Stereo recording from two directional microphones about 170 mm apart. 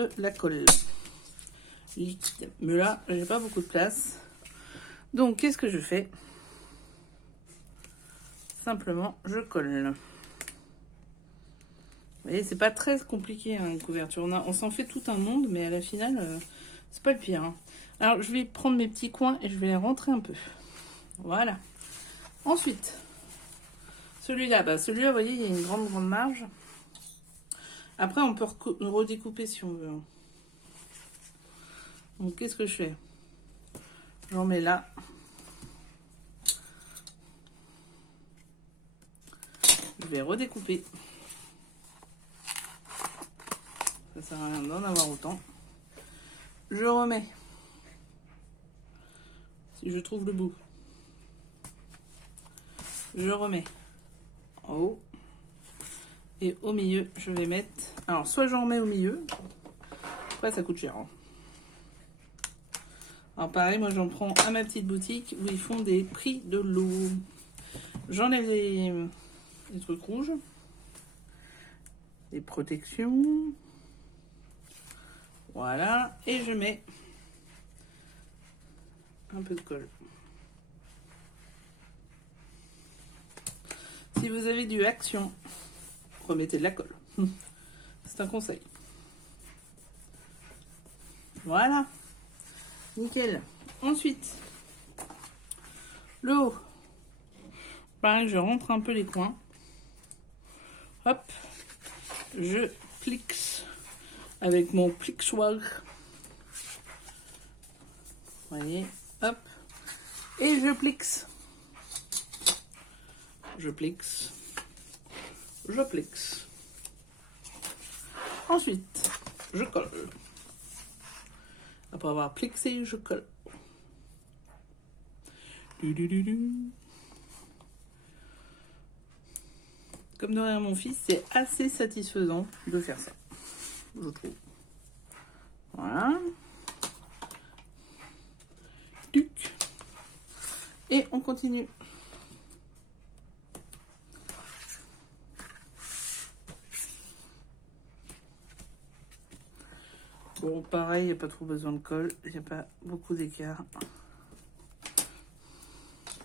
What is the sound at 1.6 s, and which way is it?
Speech, 35° left (ahead or behind).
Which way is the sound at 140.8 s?
25° left (ahead or behind).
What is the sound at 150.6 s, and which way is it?
Speech, 25° left (ahead or behind).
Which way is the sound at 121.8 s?
35° left (ahead or behind).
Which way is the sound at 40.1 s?
30° left (ahead or behind).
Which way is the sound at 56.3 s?
35° left (ahead or behind).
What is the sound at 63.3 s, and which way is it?
Speech, 30° left (ahead or behind).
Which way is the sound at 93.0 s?
20° left (ahead or behind).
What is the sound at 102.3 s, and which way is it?
Speech, 40° left (ahead or behind).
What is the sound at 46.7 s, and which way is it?
Speech, 25° left (ahead or behind).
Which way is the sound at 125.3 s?
35° left (ahead or behind).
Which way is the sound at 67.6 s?
30° left (ahead or behind).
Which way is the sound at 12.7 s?
25° left (ahead or behind).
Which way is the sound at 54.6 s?
40° left (ahead or behind).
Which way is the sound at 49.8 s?
35° left (ahead or behind).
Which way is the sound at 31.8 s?
30° left (ahead or behind).